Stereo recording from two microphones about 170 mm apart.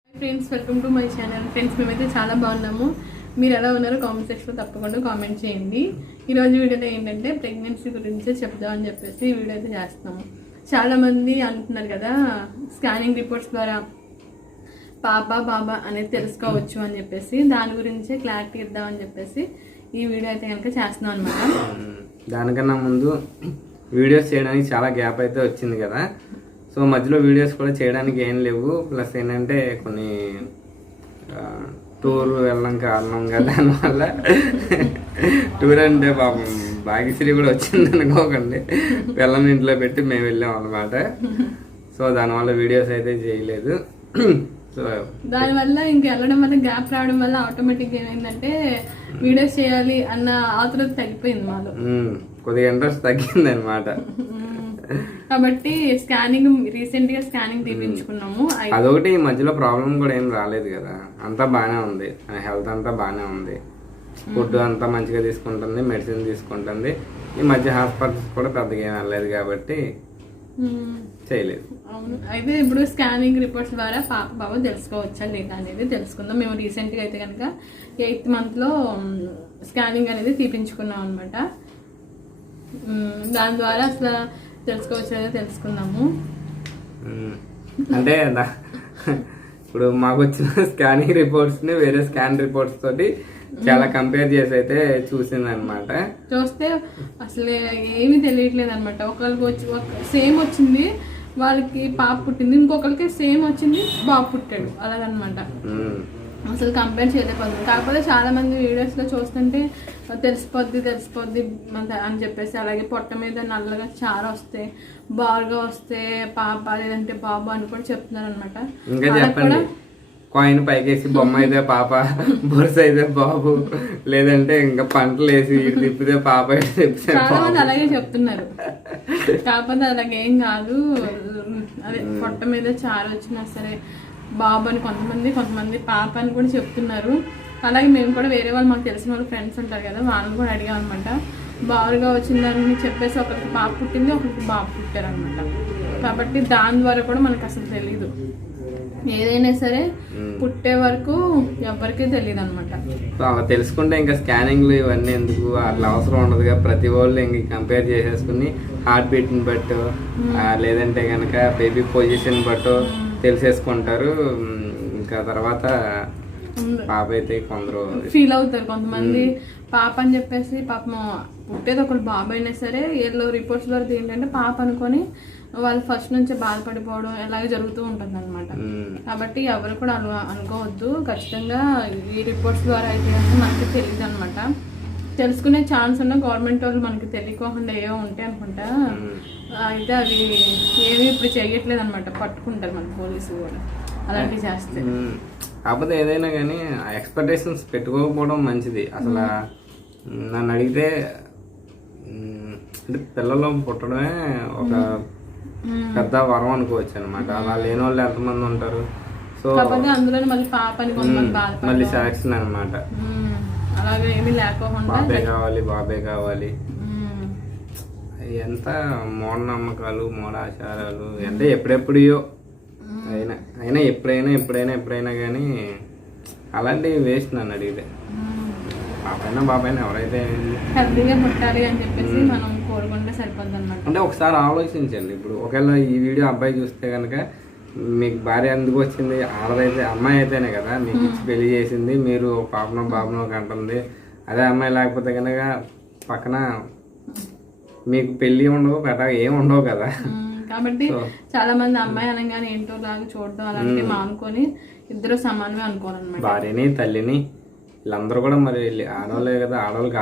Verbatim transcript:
Friends welcome to my channel. Friends మేమైతే చాలా బాగున్నాము. మీరు ఎలా ఉన్నారో కామెంట్ సెక్షన్లో తప్పకుండా కామెంట్ చేయండి. ఈరోజు వీడియోలో ఏంటంటే ప్రెగ్నెన్సీ గురించే చెప్దామని చెప్పేసి వీడియో అయితే చేస్తున్నాము. చాలామంది అంటున్నారు కదా స్కానింగ్ రిపోర్ట్స్ ద్వారా పాప బాబా అనేది తెలుసుకోవచ్చు అని చెప్పేసి, దాని గురించే క్లారిటీ ఇద్దామని చెప్పేసి ఈ వీడియో అయితే కనుక చేస్తున్నాం అనమాట. దానికన్నా ముందు వీడియోస్ చేయడానికి చాలా గ్యాప్ అయితే వచ్చింది కదా, సో మధ్యలో వీడియోస్ కూడా చేయడానికి ఏం లేవు. ప్లస్ ఏంటంటే కొన్ని టూర్ వెళ్ళడం కారణంగా దానివల్ల టూర్ అంటే పాపం భాగ్యశ్రీ కూడా వచ్చింది అనుకోకండి, పిల్లల్ని ఇంట్లో పెట్టి మేము వెళ్ళాం అనమాట. సో దానివల్ల వీడియోస్ అయితే చేయలేదు. సో దానివల్ల ఇంక వెళ్ళడం వల్ల గ్యాప్ రావడం వల్ల ఆటోమేటిక్గా ఏమైందంటే వీడియోస్ చేయాలి అన్న ఆతృత తగ్గిపోయింది మాలో, కొద్దిగా ఇంట్రెస్ట్ తగ్గింది అనమాట. కాబట్టి స్కానింగ్ రీసెంట్ గా స్కానింగ్ తీపించుకున్నాము. అదొకటి ఈ మధ్యలో ప్రాబ్లం కూడా ఏం రాలేదు కదా, అంతా బాగానే ఉంది, హెల్త్ అంతా బాగానే ఉంది, ఫుడ్ అంతా మంచిగా తీసుకుంటుంది, మెడిసిన్ తీసుకుంటుంది. ఈ మధ్య హాస్పిటల్స్ కూడా పెద్దగా ఏం వెళ్ళలేదు కాబట్టి చేయలేదు. అవును, అయితే ఇప్పుడు స్కానింగ్ రిపోర్ట్స్ ద్వారా పాప బాబు తెలుసుకోవచ్చా లేదా అనేది తెలుసుకుందాం. మేము రీసెంట్ గా అయితే కనుక ఎయిత్ మంత్ లో స్కానింగ్ అనేది తీపించుకున్నాం అనమాట. దాని ద్వారా అసలు తెలుసుకోవచ్చు లేదా తెలుసుకుందాము. అంటే ఇప్పుడు మాకు వచ్చిన స్కానింగ్ రిపోర్ట్స్ ని వేరే స్కాన్ రిపోర్ట్స్ తోటి చాలా కంపేర్ చేసి అయితే చూసింది అనమాట. చూస్తే అసలు ఏమీ తెలియట్లేదు అనమాట. ఒకరికి వచ్చి సేమ్ వచ్చింది, వాళ్ళకి పాప పుట్టింది, ఇంకొకరికి సేమ్ వచ్చింది బాబు పుట్టాడు, అలాగనమాట. అసలు కంపేర్ చేయలేకపోతుంది. కాకపోతే చాలా మంది వీడియోస్ లో చూస్తుంటే తెలిసిపోద్ది తెలిసిపోద్ది అని చెప్పేసి, అలాగే పొట్ట మీద నల్లగా చార వస్తే బాగా వస్తే పాప లేదంటే బాబు అని కూడా చెప్తున్నారు అనమాట. కాయిన్ పైకేసి బొమ్మ అయితే పాప, బొరుస అయితే బాబు, లేదంటే ఇంకా పంటలు వేసి ఇటు తిప్పితే పాప, చాలా మంది అలాగే చెప్తున్నారు. కాకపోతే అలాగేం కాదు, అదే పొట్ట మీద చార వచ్చినా సరే బాబు అని కొంతమంది, కొంతమంది పాప అని కూడా చెప్తున్నారు. అలాగే మేము కూడా వేరే వాళ్ళు మాకు తెలిసిన వాళ్ళు ఫ్రెండ్స్ ఉంటారు కదా, వాళ్ళని కూడా అడిగాం అనమాట. బాగా వచ్చిందని చెప్పేసి ఒకరికి పాప పుట్టింది, ఒకరికి బాబు పుట్టారు అనమాట. కాబట్టి దాని ద్వారా కూడా మనకు అసలు తెలీదు. ఏదైనా సరే పుట్టే వరకు ఎవరికీ తెలియదు అనమాట. అలా తెలుసుకుంటే ఇంకా స్కానింగ్లు ఇవన్నీ ఎందుకు, అట్లా అవసరం ఉండదుగా. ప్రతి వాళ్ళు ఇంక కంపేర్ చేసేసుకుని హార్ట్ బీట్ని బట్టో లేదంటే కనుక బేబీ పొజిషన్ బట్టో తెలిసేసుకుంటారు. ఇంకా తర్వాత పాప అయితే కొందరు ఫీల్ అవుతారు, కొంతమంది పాప అని చెప్పేసి పాపం పుట్టేది ఒకరు బాబు అయినా సరే ఏళ్ళు రిపోర్ట్స్ ద్వారా ఏంటంటే పాప అనుకొని వాళ్ళు ఫస్ట్ నుంచి బాధపడిపోవడం ఇలాగే జరుగుతూ ఉంటుంది అనమాట. కాబట్టి ఎవరు కూడా అను అనుకోవద్దు. ఖచ్చితంగా ఈ రిపోర్ట్స్ ద్వారా అయితే మనకి తెలియదు అనమాట. తెలుసుకునే ఛాన్స్ ఉన్న గవర్నమెంట్ వాళ్ళు మనకి తెలియకోకుండా ఏవో ఉంటాయి అనుకుంటా, అయితే అవి ఏమి ఇప్పుడు చేయట్లేదు అనమాట. పట్టుకుంటారు మన పోలీసులు కూడా అలాంటివి చేస్తే. కాకపోతే ఏదైనా కానీ ఎక్స్పెక్టేషన్స్ పెట్టుకోకపోవడం మంచిది. అసలు నన్ను అడిగితే అంటే పిల్లలు పుట్టడమే ఒక పెద్ద వరం అనుకోవచ్చు అనమాట. అలా లేని వాళ్ళు ఎంతమంది ఉంటారు. సో మళ్ళీ సెలక్షన్ అనమాట, అలాగే ఏమీ లేకపోకుండా బాబే కావాలి బాబే కావాలి. ఎంత మూఢనమ్మకాలు మూఢాచారాలు అంటే ఎప్పుడెప్పుడో అయినా అయినా ఎప్పుడైనా ఎప్పుడైనా ఎప్పుడైనా కానీ అలాంటివి వేస్ట్ నన్ను అడిగితే. బాబైనా బాబైనా ఎవరైతే హెల్తీగా పుట్టాలి అని చెప్పేసి మనం కోరుకుంటే సరిపోద్ది అనమాట. అంటే ఒకసారి ఆలోచించండి. ఇప్పుడు ఒకవేళ ఈ వీడియో అబ్బాయి చూస్తే కనుక మీకు భార్య ఎందుకు వచ్చింది, ఆడదైతే అమ్మాయి అయితేనే కదా మీకు ఇచ్చి పెళ్లి చేసింది, మీరు పాపనో బాబునో కంటుంది. అదే అమ్మాయి లేకపోతే కనుక పక్కన మీకు పెళ్లి ఉండవు కదా, ఏం ఉండవు కదా. కాబట్టి చాలా మంది అమ్మాయి అనగానే ఏంటో లాగా చూడడం అలాంటివి మానుకొని ఇద్దరు సమానమే అనుకోవాలన్నమాట. భార్యని తల్లిని వీళ్ళందరూ కూడా మరి ఆడవాళ్ళే కదా, ఆడవాళ్ళకి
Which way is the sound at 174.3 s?
20° left (ahead or behind).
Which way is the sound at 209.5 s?
20° left (ahead or behind).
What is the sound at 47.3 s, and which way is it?
A woman's voice, 20° left (ahead or behind).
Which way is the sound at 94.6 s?
10° right (ahead or behind).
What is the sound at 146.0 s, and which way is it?
A woman's voice, 20° left (ahead or behind).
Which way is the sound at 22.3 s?
10° right (ahead or behind).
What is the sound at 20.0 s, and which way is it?
A woman's voice, 15° left (ahead or behind).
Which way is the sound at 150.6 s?
15° left (ahead or behind).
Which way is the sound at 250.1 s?
15° left (ahead or behind).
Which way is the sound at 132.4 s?
20° left (ahead or behind).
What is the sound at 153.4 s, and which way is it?
Speech, 5° right (ahead or behind).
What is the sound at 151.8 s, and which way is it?
A woman's voice, 20° left (ahead or behind).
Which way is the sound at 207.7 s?
10° right (ahead or behind).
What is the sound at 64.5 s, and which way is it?
Speech, 10° right (ahead or behind).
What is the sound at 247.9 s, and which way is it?
A man's voice, 5° right (ahead or behind).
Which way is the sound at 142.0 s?
15° left (ahead or behind).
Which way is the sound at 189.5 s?
15° left (ahead or behind).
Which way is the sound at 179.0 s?
20° left (ahead or behind).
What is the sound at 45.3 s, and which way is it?
A woman's voice, 15° left (ahead or behind).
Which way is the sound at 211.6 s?
10° right (ahead or behind).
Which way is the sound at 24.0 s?
5° right (ahead or behind).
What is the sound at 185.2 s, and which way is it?
A woman's voice, 20° left (ahead or behind).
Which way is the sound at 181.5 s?
20° left (ahead or behind).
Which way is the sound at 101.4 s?
20° left (ahead or behind).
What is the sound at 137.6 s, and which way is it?
A woman's voice, 15° left (ahead or behind).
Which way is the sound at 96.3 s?
20° left (ahead or behind).